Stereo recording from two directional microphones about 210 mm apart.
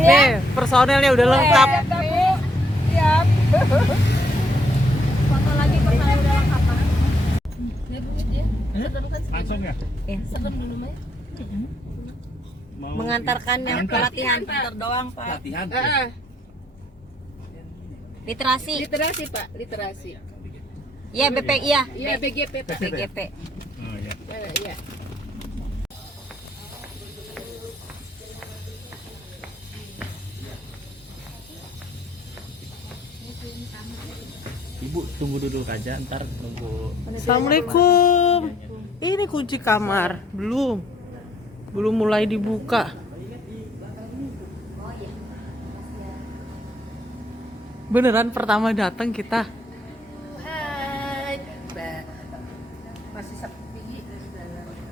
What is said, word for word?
Nih, personelnya udah lengkap. Siap. Foto lagi personelnya udah lengkap, Pak. Lihat dia. Serem kan? Langsung ya? Iya, serem dulu, Mbak. Mengantarkan yang pelatihan pintar doang, Pak. Pelatihan. Heeh. Literasi. Literasi, Pak, literasi. Iya, B P iya. Iya, B G P, Pak. B G P. Oh, iya. Iya. Ibu tunggu duduk aja, ntar tunggu. Assalamualaikum. Ini kunci kamar belum, belum mulai dibuka. Beneran pertama datang kita. Hai, masih sepi.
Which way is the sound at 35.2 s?
35° right (ahead or behind).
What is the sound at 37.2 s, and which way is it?
Speech, 45° left (ahead or behind).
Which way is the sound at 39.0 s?
20° left (ahead or behind).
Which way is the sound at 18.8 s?
55° left (ahead or behind).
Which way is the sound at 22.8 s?
55° left (ahead or behind).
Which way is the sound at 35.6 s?
45° right (ahead or behind).